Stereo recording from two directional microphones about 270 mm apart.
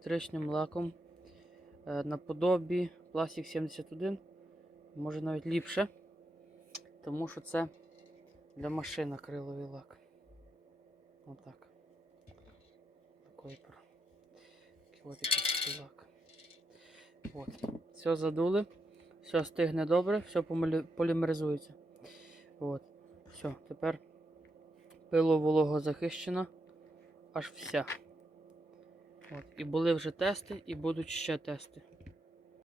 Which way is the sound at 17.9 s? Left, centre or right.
Centre.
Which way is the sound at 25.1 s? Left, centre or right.
Centre.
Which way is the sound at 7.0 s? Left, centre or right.
Centre.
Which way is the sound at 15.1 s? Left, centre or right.
Centre.